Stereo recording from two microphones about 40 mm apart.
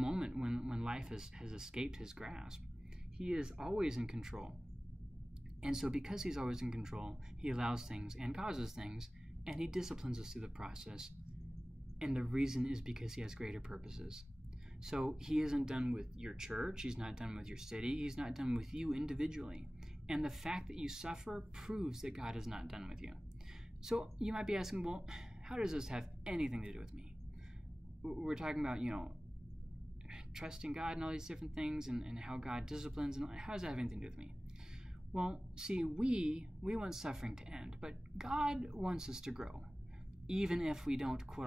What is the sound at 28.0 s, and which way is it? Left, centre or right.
A woman's voice, centre.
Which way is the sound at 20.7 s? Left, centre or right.
Centre.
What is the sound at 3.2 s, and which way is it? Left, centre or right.
Speech, centre.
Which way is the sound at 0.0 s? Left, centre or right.
Centre.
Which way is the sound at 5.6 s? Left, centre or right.
Centre.